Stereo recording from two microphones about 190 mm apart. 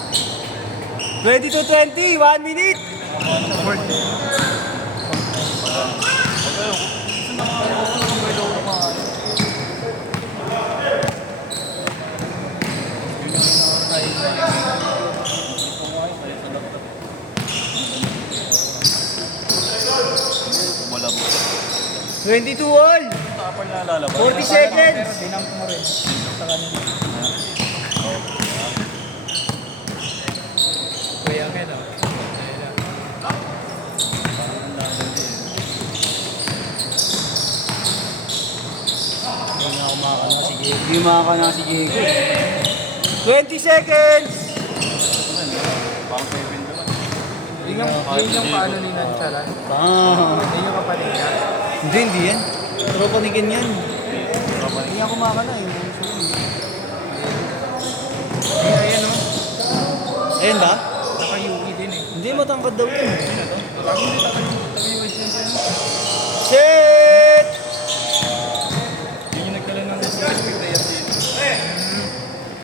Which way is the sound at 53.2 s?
40° left (ahead or behind).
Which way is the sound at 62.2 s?
35° right (ahead or behind).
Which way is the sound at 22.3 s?
50° left (ahead or behind).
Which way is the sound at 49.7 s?
45° left (ahead or behind).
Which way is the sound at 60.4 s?
40° right (ahead or behind).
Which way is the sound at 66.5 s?
40° right (ahead or behind).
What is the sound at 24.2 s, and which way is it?
Speech, 50° left (ahead or behind).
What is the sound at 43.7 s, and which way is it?
Speech, 15° right (ahead or behind).